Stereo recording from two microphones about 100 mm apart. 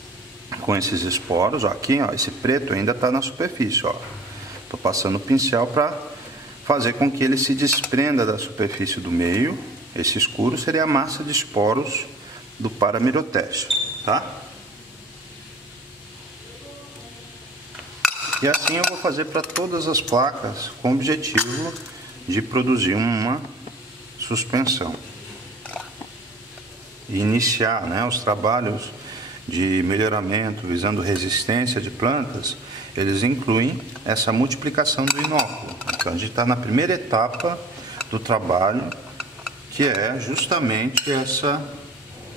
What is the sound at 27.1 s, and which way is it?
Speech, 35° right (ahead or behind).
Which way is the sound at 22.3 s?
35° right (ahead or behind).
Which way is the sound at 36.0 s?
35° right (ahead or behind).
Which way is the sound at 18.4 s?
30° right (ahead or behind).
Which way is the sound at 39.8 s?
40° right (ahead or behind).